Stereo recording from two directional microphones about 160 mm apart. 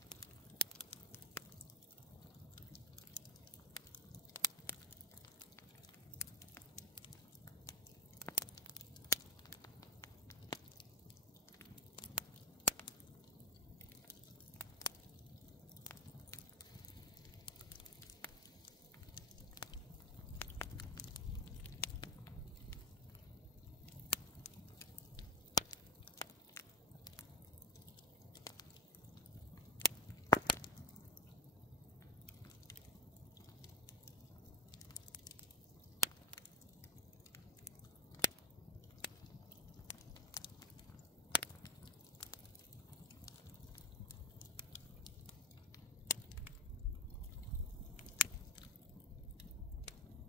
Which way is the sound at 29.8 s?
15° left (ahead or behind).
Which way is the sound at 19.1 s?
25° left (ahead or behind).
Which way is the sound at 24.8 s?
25° left (ahead or behind).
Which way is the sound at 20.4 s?
20° left (ahead or behind).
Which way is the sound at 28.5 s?
20° left (ahead or behind).